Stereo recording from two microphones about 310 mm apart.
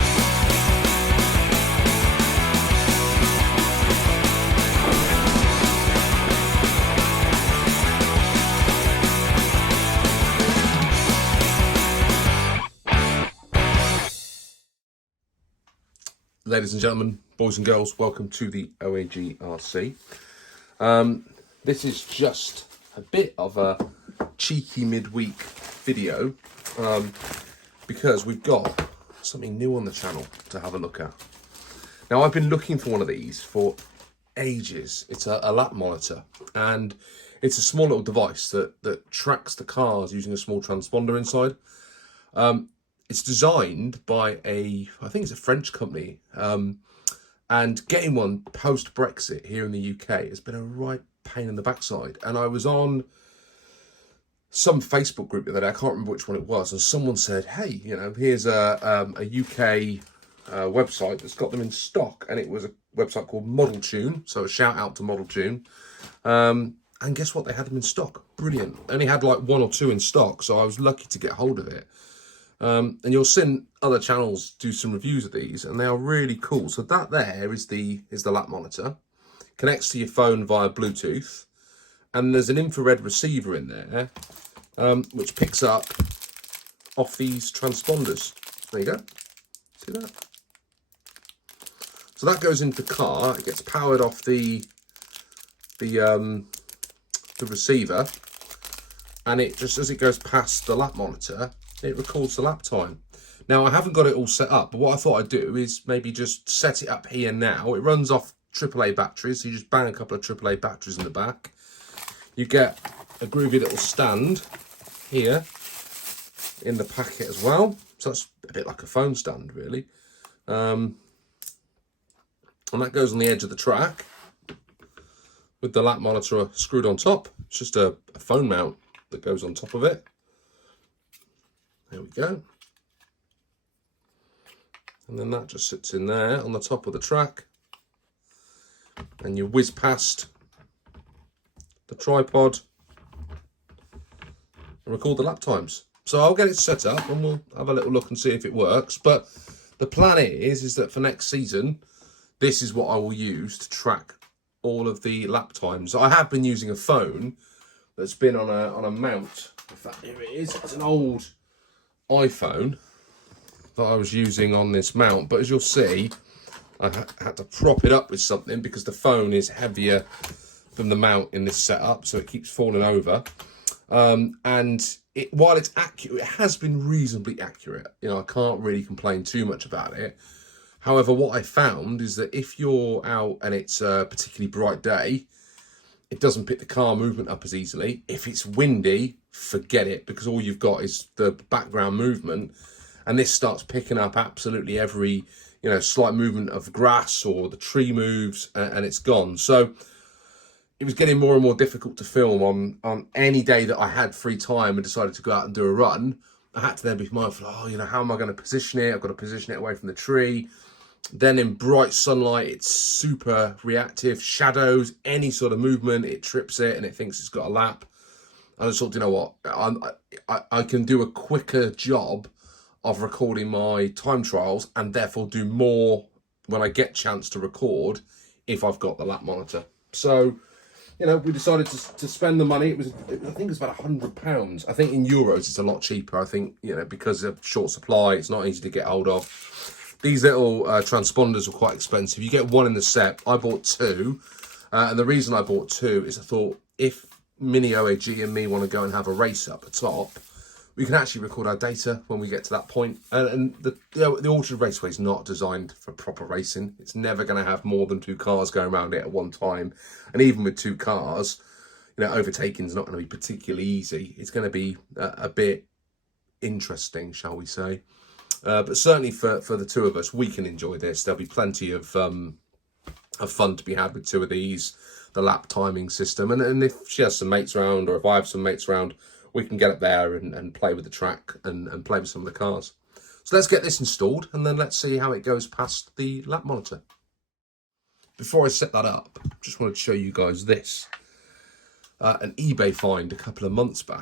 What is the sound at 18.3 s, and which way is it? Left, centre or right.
Speech, centre.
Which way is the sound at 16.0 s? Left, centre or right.
Centre.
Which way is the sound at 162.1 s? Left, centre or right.
Right.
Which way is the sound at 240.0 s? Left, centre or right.
Centre.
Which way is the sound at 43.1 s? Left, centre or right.
Centre.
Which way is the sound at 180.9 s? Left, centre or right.
Centre.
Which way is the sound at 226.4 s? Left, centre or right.
Centre.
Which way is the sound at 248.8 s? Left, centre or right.
Centre.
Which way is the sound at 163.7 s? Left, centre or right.
Right.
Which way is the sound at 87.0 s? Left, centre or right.
Centre.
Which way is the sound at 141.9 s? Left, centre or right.
Centre.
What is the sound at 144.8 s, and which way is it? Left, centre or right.
Speech, centre.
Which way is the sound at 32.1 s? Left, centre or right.
Centre.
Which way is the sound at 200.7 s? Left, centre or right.
Right.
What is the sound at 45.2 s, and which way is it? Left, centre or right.
Speech, centre.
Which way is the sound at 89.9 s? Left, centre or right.
Centre.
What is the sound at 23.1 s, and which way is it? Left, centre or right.
Speech, centre.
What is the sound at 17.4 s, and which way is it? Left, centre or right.
Speech, right.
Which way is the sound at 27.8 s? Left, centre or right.
Centre.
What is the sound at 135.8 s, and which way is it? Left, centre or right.
Speech, centre.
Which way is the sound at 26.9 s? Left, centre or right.
Centre.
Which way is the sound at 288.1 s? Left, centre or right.
Right.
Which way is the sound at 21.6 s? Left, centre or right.
Centre.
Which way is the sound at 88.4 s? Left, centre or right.
Centre.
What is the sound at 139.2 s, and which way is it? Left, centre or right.
Speech, centre.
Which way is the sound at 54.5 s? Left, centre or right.
Centre.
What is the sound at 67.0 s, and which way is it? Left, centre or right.
Speech, centre.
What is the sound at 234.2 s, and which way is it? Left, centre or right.
Speech, right.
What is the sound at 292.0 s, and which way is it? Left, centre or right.
Speech, right.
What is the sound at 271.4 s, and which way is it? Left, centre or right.
Speech, right.